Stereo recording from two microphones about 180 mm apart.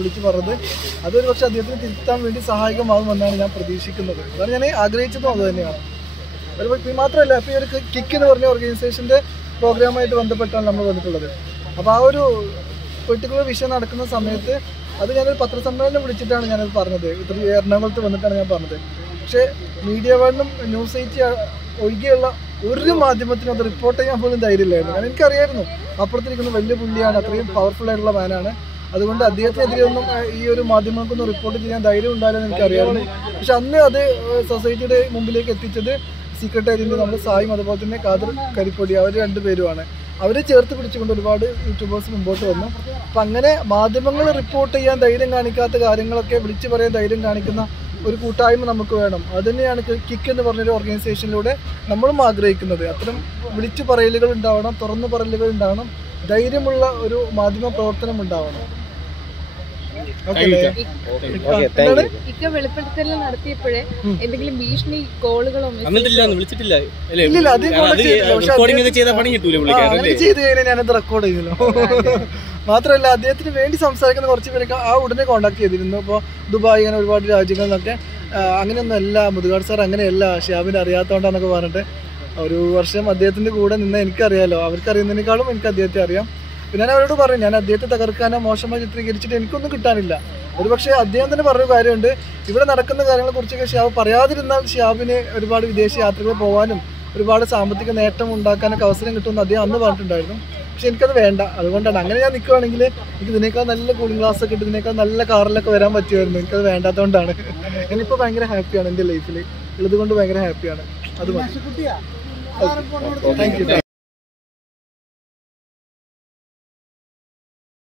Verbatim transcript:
വിളിച്ച് പറഞ്ഞത് അതൊരു പക്ഷേ അദ്ദേഹത്തിന് തിരുത്താൻ വേണ്ടി സഹായകമാകുമെന്നാണ് ഞാൻ പ്രതീക്ഷിക്കുന്നത്. അതാണ് ഞാൻ ആഗ്രഹിച്ചതും അത് തന്നെയാണ്. ഒരു മാത്രമല്ല, ഇപ്പോൾ ഈ ഒരു കിക്ക് എന്ന് പറഞ്ഞ ഓർഗനൈസേഷൻ്റെ പ്രോഗ്രാമായിട്ട് ബന്ധപ്പെട്ടാണ് നമ്മൾ വന്നിട്ടുള്ളത്. അപ്പോൾ ആ ഒരു പെർട്ടിക്കുലർ വിഷയം നടക്കുന്ന സമയത്ത് അത് ഞാനൊരു പത്രസമ്മേളനം വിളിച്ചിട്ടാണ് ഞാനത് പറഞ്ഞത്. ഇത്ര എറണാകുളത്ത് വന്നിട്ടാണ് ഞാൻ പറഞ്ഞത്. പക്ഷേ മീഡിയ വണ്ണും ന്യൂസ് എയ്റ്റി ഒഴികെയുള്ള ഒരു മാധ്യമത്തിനും അത് റിപ്പോർട്ട് ചെയ്യാൻ പോലും ധൈര്യമില്ലായിരുന്നു. കാരണം എനിക്കറിയായിരുന്നു അപ്പുറത്തിരിക്കുന്ന വലിയ പുള്ളിയാണ്, അത്രയും പവർഫുൾ ആയിട്ടുള്ള മാനാണ്. അതുകൊണ്ട് അദ്ദേഹത്തിനെതിരെ ഒന്നും ഈ ഒരു മാധ്യമങ്ങൾക്കൊന്നും റിപ്പോർട്ട് ചെയ്യാൻ ധൈര്യം ഉണ്ടാവില്ലെന്ന് എനിക്കറിയായിരുന്നു. പക്ഷെ അന്ന് അത് സൊസൈറ്റിയുടെ മുമ്പിലേക്ക് എത്തിച്ചത് സെക്രട്ടേറിയറ്റിൻ്റെ നമ്മുടെ സായും അതുപോലെ തന്നെ ഖാദർ കരിപ്പൊടി അവർ രണ്ടുപേരുമാണ്. അവരെ ചേർത്ത് പിടിച്ചുകൊണ്ട് ഒരുപാട് യൂട്യൂബേഴ്സ് മുമ്പോട്ട് വന്നു. അപ്പം അങ്ങനെ മാധ്യമങ്ങൾ റിപ്പോർട്ട് ചെയ്യാൻ ധൈര്യം കാണിക്കാത്ത കാര്യങ്ങളൊക്കെ വിളിച്ചു പറയാൻ ധൈര്യം കാണിക്കുന്ന ഒരു കൂട്ടായ്മ നമുക്ക് വേണം. അത് തന്നെയാണ് കിക്ക് എന്ന് പറഞ്ഞൊരു ഓർഗനൈസേഷനിലൂടെ നമ്മളും ആഗ്രഹിക്കുന്നത്. അത്തരം വിളിച്ചു പറയലുകൾ ഉണ്ടാവണം, തുറന്നു പറയലുകൾ ഉണ്ടാവണം, ധൈര്യമുള്ള ഒരു മാധ്യമ പ്രവർത്തനം ഉണ്ടാവണം. വെളിപ്പെടുത്തൽ നടത്തിയപ്പോഴേ എന്തെങ്കിലും ഭീഷണി കോളുകളോ വിളിച്ചിട്ടില്ല? ഇല്ല, അത് ചെയ്ത് കഴിഞ്ഞാൽ ഞാനത് റെക്കോർഡ് ചെയ്തല്ലോ. മാത്രമല്ല അദ്ദേഹത്തിന് വേണ്ടി സംസാരിക്കുന്ന കുറച്ച് പേരൊക്കെ ആ ഉടനെ കോൺടാക്ട് ചെയ്തിരുന്നു. ഇപ്പോൾ ദുബായ് അങ്ങനെ ഒരുപാട് രാജ്യങ്ങളിൽ നിന്നൊക്കെ അങ്ങനെയൊന്നും അല്ല, മുതുകാട് സാർ അങ്ങനെയല്ല, ഷിഹാബിന് അറിയാത്തതുകൊണ്ടാന്നൊക്കെ പറഞ്ഞിട്ട് ഒരു വർഷം അദ്ദേഹത്തിൻ്റെ കൂടെ നിന്ന് എനിക്കറിയാമല്ലോ, അവർക്കറിയുന്നതിനേക്കാളും എനിക്ക് അദ്ദേഹത്തെ അറിയാം. പിന്നെ ഞാൻ അവരോട് പറഞ്ഞു, ഞാൻ അദ്ദേഹത്തെ തകർക്കാനോ മോശമായി ചിത്രീകരിച്ചിട്ട് എനിക്കൊന്നും കിട്ടാനില്ല. ഒരുപക്ഷെ അദ്ദേഹം തന്നെ പറഞ്ഞ കാര്യമുണ്ട്, ഇവിടെ നടക്കുന്ന കാര്യങ്ങളെ കുറിച്ചൊക്കെ ഷിഹാബ് പറയാതിരുന്നാൽ ഷിഹാബിന് ഒരുപാട് വിദേശ യാത്രകൾ പോകാനും ഒരുപാട് സാമ്പത്തിക നേട്ടം ഉണ്ടാക്കാനൊക്കെ അവസരം കിട്ടുമെന്ന് അദ്ദേഹം അന്ന് പറഞ്ഞിട്ടുണ്ടായിരുന്നു. പക്ഷെ എനിക്കത് വേണ്ട. അതുകൊണ്ടാണ് അങ്ങനെ ഞാൻ നിൽക്കുകയാണെങ്കിൽ എനിക്ക് ഇതിനേക്കാൾ നല്ല കൂളിംഗ് ഗ്ലാസ് ഒക്കെ ഇട്ട് ഇതിനേക്കാൾ നല്ല കാറിലൊക്കെ വരാൻ പറ്റുമായിരുന്നു. എനിക്കത് വേണ്ടാത്തതുകൊണ്ടാണ്. ഞാനിപ്പോൾ ഭയങ്കര ഹാപ്പിയാണ്, എൻ്റെ ലൈഫിൽ ഉള്ളത് കൊണ്ട് ഭയങ്കര ഹാപ്പിയാണ്. അത് മതി. Thank you.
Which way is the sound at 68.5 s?
90° left.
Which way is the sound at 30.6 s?
5° left (ahead or behind).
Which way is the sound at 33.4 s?
5° left (ahead or behind).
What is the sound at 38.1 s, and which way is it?
Speech, 5° left (ahead or behind).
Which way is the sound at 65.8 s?
90° left.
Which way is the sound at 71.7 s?
25° right (ahead or behind).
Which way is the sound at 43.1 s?
10° left (ahead or behind).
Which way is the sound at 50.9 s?
20° left (ahead or behind).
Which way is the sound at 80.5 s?
5° right (ahead or behind).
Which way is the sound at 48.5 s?
Centre (ahead or behind).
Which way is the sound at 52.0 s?
5° left (ahead or behind).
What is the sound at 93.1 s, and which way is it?
Speech, 15° left (ahead or behind).